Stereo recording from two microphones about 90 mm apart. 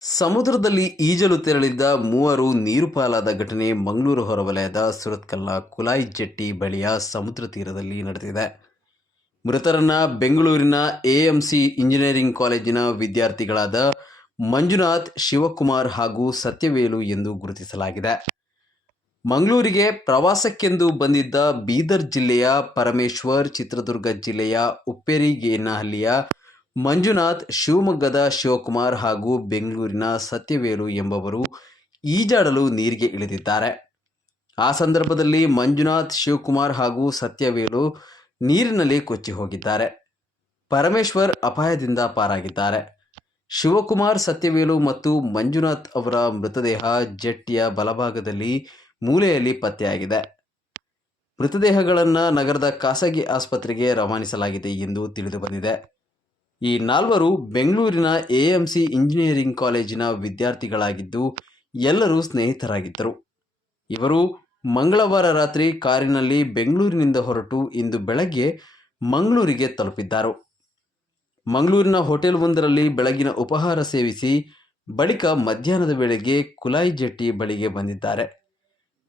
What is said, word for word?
ಸಮುದ್ರದಲ್ಲಿ ಈಜಲು ತೆರಳಿದ್ದ ಮೂವರು ನೀರು ಪಾಲಾದ ಘಟನೆ ಮಂಗಳೂರು ಹೊರವಲಯದ ಸುರತ್ಕಲ್ನ ಕುಲಾಯಿ ಜೆಟ್ಟಿ ಬಳಿಯ ಸಮುದ್ರ ತೀರದಲ್ಲಿ ನಡೆದಿದೆ. ಮೃತರನ್ನ ಬೆಂಗಳೂರಿನ ಎಎಂಸಿ ಇಂಜಿನಿಯರಿಂಗ್ ಕಾಲೇಜಿನ ವಿದ್ಯಾರ್ಥಿಗಳಾದ ಮಂಜುನಾಥ್, ಶಿವಕುಮಾರ್ ಹಾಗೂ ಸತ್ಯವೇಲು ಎಂದು ಗುರುತಿಸಲಾಗಿದೆ. ಮಂಗಳೂರಿಗೆ ಪ್ರವಾಸಕ್ಕೆಂದು ಬಂದಿದ್ದ ಬೀದರ್ ಜಿಲ್ಲೆಯ ಪರಮೇಶ್ವರ್, ಚಿತ್ರದುರ್ಗ ಜಿಲ್ಲೆಯ ಉಪ್ಪೇರಿಗೇನಹಳ್ಳಿಯ ಮಂಜುನಾಥ್, ಶಿವಮೊಗ್ಗದ ಶಿವಕುಮಾರ್ ಹಾಗೂ ಬೆಂಗಳೂರಿನ ಸತ್ಯವೇಲು ಎಂಬವರು ಈಜಾಡಲು ನೀರಿಗೆ ಇಳಿದಿದ್ದಾರೆ. ಆ ಸಂದರ್ಭದಲ್ಲಿ ಮಂಜುನಾಥ್, ಶಿವಕುಮಾರ್ ಹಾಗೂ ಸತ್ಯವೇಲು ನೀರಿನಲ್ಲಿ ಕೊಚ್ಚಿ ಹೋಗಿದ್ದಾರೆ. ಪರಮೇಶ್ವರ್ ಅಪಾಯದಿಂದ ಪಾರಾಗಿದ್ದಾರೆ. ಶಿವಕುಮಾರ್, ಸತ್ಯವೇಲು ಮತ್ತು ಮಂಜುನಾಥ್ ಅವರ ಮೃತದೇಹ ಜೆಟ್ಟಿಯ ಬಲಭಾಗದಲ್ಲಿ ಮೂಲೆಯಲ್ಲಿ ಪತ್ತೆಯಾಗಿದೆ. ಮೃತದೇಹಗಳನ್ನು ನಗರದ ಖಾಸಗಿ ಆಸ್ಪತ್ರೆಗೆ ರವಾನಿಸಲಾಗಿದೆ ಎಂದು ತಿಳಿದು ಬಂದಿದೆ. ಈ ನಾಲ್ವರು ಬೆಂಗಳೂರಿನ ಎಎಂಸಿ ಇಂಜಿನಿಯರಿಂಗ್ ಕಾಲೇಜಿನ ವಿದ್ಯಾರ್ಥಿಗಳಾಗಿದ್ದು ಎಲ್ಲರೂ ಸ್ನೇಹಿತರಾಗಿದ್ದರು. ಇವರು ಮಂಗಳವಾರ ರಾತ್ರಿ ಕಾರಿನಲ್ಲಿ ಬೆಂಗಳೂರಿನಿಂದ ಹೊರಟು ಇಂದು ಬೆಳಗ್ಗೆ ಮಂಗಳೂರಿಗೆ ತಲುಪಿದ್ದರು. ಮಂಗಳೂರಿನ ಹೋಟೆಲ್ ಒಂದರಲ್ಲಿ ಬೆಳಗಿನ ಉಪಹಾರ ಸೇವಿಸಿ ಬಳಿಕ ಮಧ್ಯಾಹ್ನದ ವೇಳೆಗೆ ಕುಲಾಯಿ ಜೆಟ್ಟಿ ಬಳಿಗೆ ಬಂದಿದ್ದಾರೆ.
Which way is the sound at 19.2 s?
40° left (ahead or behind).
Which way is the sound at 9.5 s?
50° left (ahead or behind).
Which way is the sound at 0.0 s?
40° left (ahead or behind).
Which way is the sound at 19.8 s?
40° left (ahead or behind).